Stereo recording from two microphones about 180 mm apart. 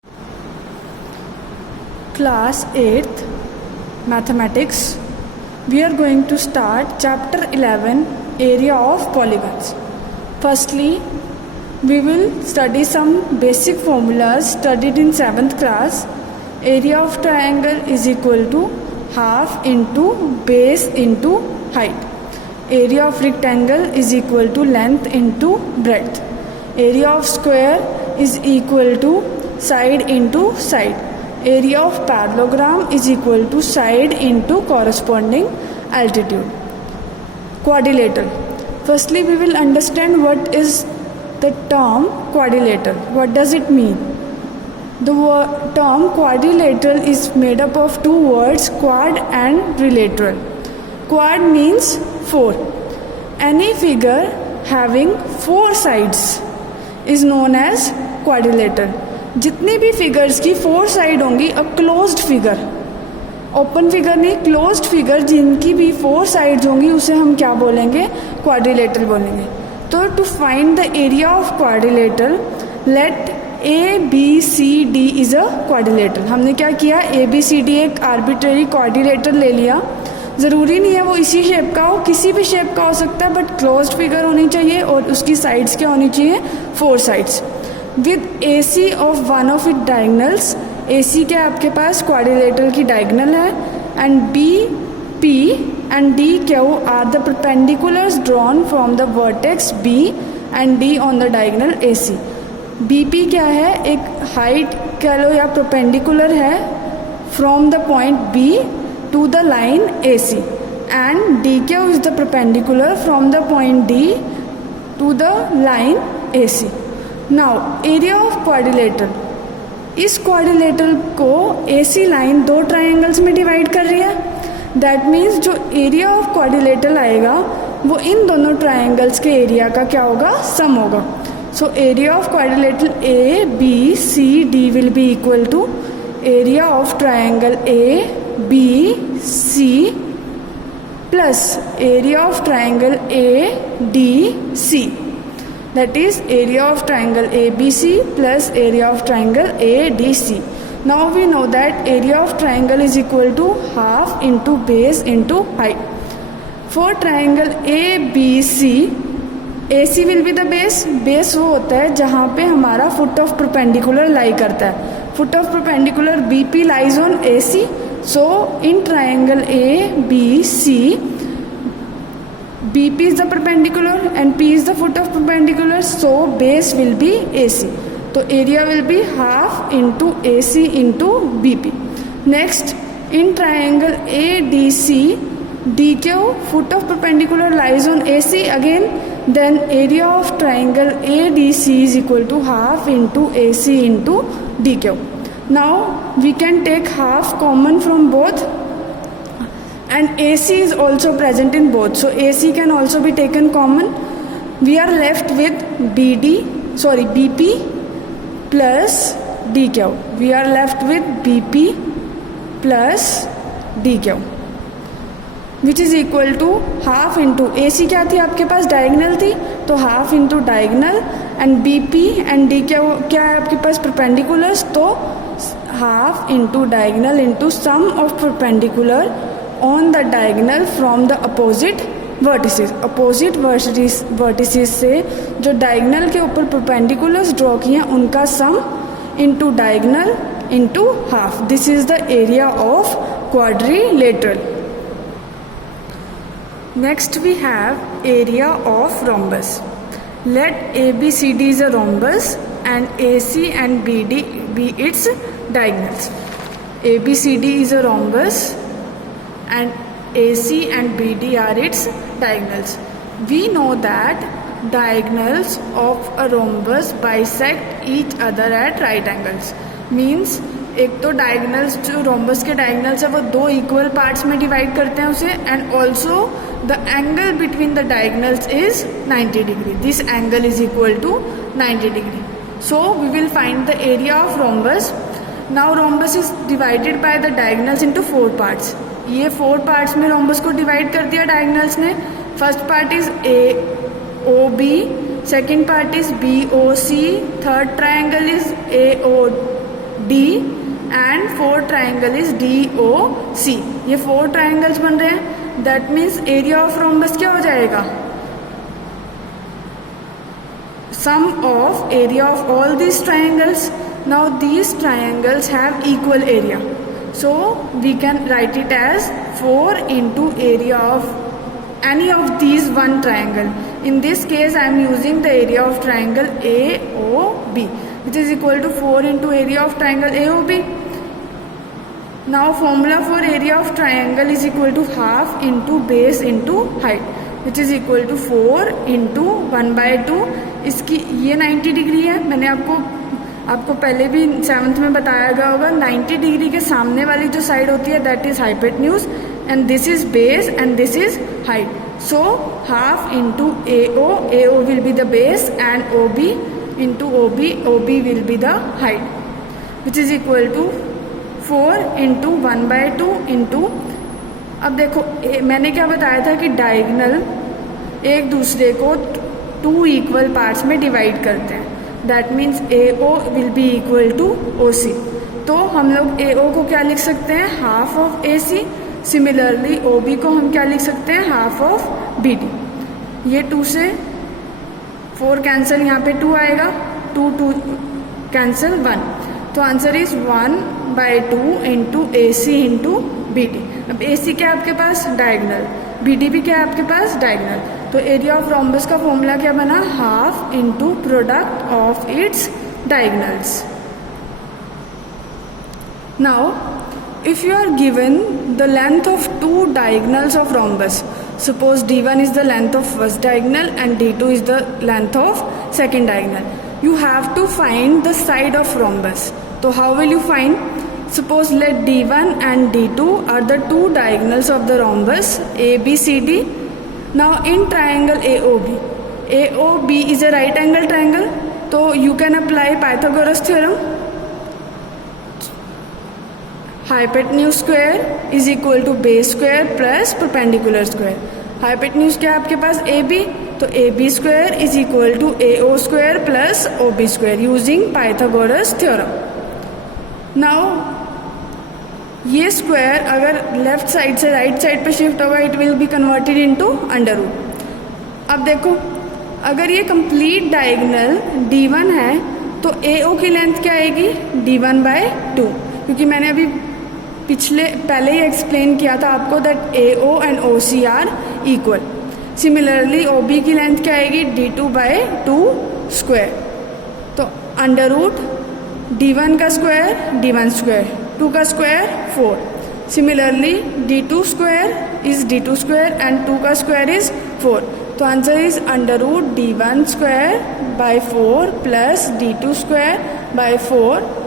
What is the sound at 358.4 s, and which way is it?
A woman's voice, 55° right (ahead or behind).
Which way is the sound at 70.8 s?
50° right (ahead or behind).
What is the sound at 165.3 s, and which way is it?
A woman's voice, 45° right (ahead or behind).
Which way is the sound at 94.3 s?
50° right (ahead or behind).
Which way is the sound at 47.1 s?
45° right (ahead or behind).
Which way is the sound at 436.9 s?
55° right (ahead or behind).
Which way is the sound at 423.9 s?
60° right (ahead or behind).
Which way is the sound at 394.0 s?
55° right (ahead or behind).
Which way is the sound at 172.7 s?
50° right (ahead or behind).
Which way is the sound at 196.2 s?
50° right (ahead or behind).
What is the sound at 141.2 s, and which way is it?
A woman's voice, 50° right (ahead or behind).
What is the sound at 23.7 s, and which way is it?
A woman's voice, 45° right (ahead or behind).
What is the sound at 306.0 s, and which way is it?
A woman's voice, 55° right (ahead or behind).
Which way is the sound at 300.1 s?
55° right (ahead or behind).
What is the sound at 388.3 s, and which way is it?
A woman's voice, 60° right (ahead or behind).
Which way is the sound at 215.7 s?
50° right (ahead or behind).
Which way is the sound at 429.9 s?
55° right (ahead or behind).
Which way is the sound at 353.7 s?
55° right (ahead or behind).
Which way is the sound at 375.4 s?
55° right (ahead or behind).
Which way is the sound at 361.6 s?
55° right (ahead or behind).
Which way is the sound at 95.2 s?
50° right (ahead or behind).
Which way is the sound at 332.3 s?
55° right (ahead or behind).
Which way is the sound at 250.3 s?
60° right (ahead or behind).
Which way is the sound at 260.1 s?
60° right (ahead or behind).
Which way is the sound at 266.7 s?
55° right (ahead or behind).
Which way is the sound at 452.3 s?
55° right (ahead or behind).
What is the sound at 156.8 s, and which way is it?
A woman's voice, 45° right (ahead or behind).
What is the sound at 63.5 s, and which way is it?
A woman's voice, 45° right (ahead or behind).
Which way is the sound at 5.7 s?
45° right (ahead or behind).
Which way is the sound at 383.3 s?
60° right (ahead or behind).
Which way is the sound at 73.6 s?
50° right (ahead or behind).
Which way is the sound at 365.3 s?
60° right (ahead or behind).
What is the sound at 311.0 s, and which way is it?
A woman's voice, 55° right (ahead or behind).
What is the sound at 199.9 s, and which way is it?
A woman's voice, 50° right (ahead or behind).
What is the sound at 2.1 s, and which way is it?
A woman's voice, 45° right (ahead or behind).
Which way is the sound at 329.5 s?
55° right (ahead or behind).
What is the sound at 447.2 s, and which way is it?
A woman's voice, 55° right (ahead or behind).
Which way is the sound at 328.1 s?
55° right (ahead or behind).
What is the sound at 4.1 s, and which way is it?
A woman's voice, 50° right (ahead or behind).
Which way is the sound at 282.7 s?
50° right (ahead or behind).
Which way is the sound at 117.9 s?
50° right (ahead or behind).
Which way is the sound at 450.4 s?
50° right (ahead or behind).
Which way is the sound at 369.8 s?
55° right (ahead or behind).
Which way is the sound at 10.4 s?
45° right (ahead or behind).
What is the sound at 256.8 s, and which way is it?
A woman's voice, 60° right (ahead or behind).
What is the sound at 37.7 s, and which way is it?
A woman's voice, 50° right (ahead or behind).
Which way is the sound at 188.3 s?
50° right (ahead or behind).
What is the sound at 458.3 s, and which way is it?
A woman's voice, 50° right (ahead or behind).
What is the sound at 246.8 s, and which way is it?
A woman's voice, 60° right (ahead or behind).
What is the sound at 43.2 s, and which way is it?
A woman's voice, 45° right (ahead or behind).